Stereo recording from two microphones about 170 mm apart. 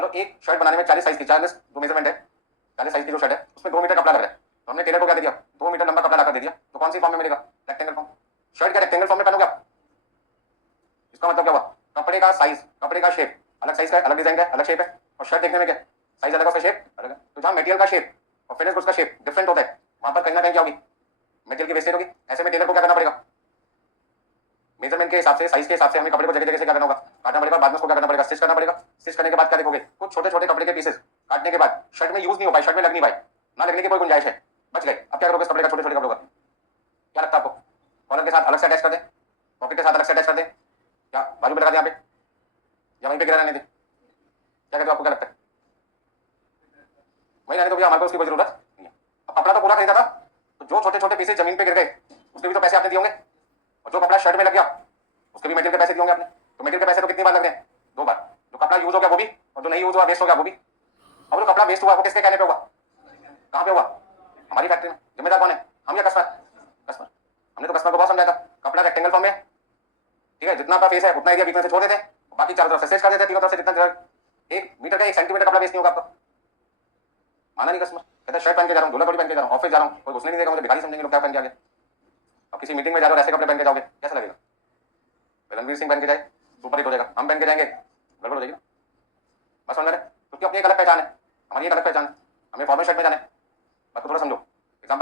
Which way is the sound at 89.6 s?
35° left (ahead or behind).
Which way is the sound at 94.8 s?
35° left (ahead or behind).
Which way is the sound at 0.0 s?
35° left (ahead or behind).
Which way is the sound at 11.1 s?
35° left (ahead or behind).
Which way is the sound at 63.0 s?
35° left (ahead or behind).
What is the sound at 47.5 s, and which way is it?
Speech, 35° left (ahead or behind).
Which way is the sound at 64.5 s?
35° left (ahead or behind).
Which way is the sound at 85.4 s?
35° left (ahead or behind).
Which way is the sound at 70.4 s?
35° left (ahead or behind).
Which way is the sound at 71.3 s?
35° left (ahead or behind).